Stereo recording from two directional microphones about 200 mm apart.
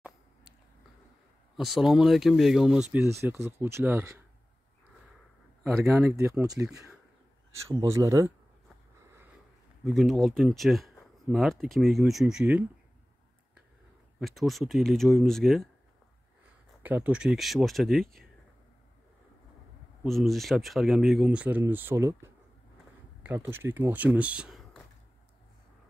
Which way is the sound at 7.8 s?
15° right (ahead or behind).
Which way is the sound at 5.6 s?
5° right (ahead or behind).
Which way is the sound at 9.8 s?
Centre (ahead or behind).